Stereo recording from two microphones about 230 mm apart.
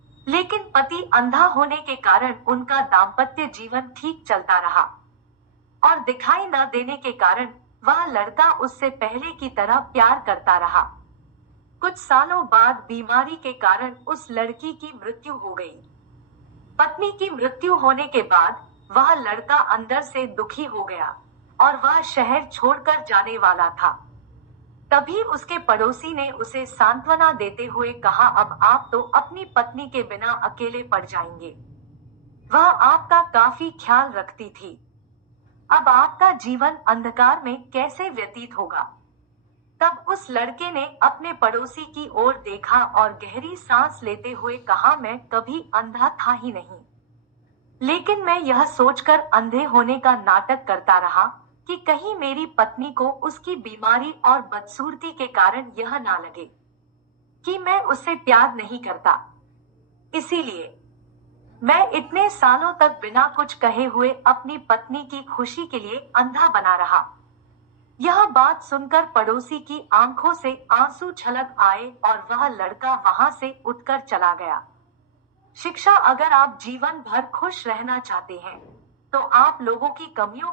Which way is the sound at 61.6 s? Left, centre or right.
Right.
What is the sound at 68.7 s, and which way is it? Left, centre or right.
A woman's voice, right.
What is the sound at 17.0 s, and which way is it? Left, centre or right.
A woman's voice, right.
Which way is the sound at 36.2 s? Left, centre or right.
Right.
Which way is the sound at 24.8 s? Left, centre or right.
Right.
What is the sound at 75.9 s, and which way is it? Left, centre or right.
A woman's voice, right.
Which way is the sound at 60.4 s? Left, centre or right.
Right.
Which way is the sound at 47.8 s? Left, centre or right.
Right.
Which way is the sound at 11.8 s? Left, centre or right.
Right.